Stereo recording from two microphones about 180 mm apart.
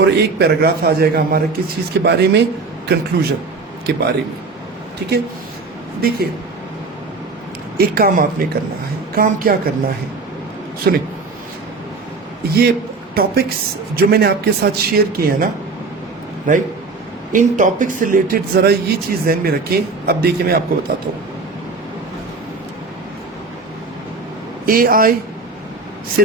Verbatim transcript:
और एक पैराग्राफ आ जाएगा हमारा किस चीज़ के बारे में, कंक्लूजन के बारे में। ठीक है, देखिए एक काम आपने करना है। काम क्या करना है, सुने, ये टॉपिक्स जो मैंने आपके साथ शेयर किए हैं ना, राइट, इन टॉपिक्स से रिलेटेड जरा ये चीज ध्यान में रखें। अब देखिए मैं आपको बताता हूं, ए आई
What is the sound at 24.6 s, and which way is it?
Speech, 50° right (ahead or behind).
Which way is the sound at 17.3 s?
45° right (ahead or behind).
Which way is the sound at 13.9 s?
60° right (ahead or behind).